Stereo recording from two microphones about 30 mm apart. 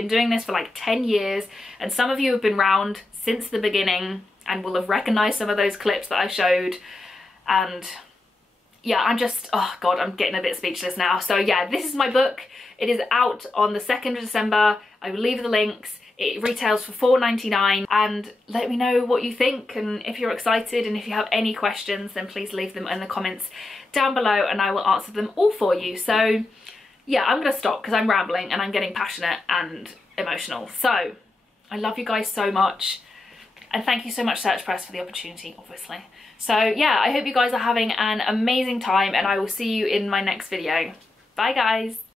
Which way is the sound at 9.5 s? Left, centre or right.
Centre.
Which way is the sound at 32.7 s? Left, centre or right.
Centre.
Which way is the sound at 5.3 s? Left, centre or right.
Centre.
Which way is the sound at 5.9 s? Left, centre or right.
Centre.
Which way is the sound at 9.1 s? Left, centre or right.
Centre.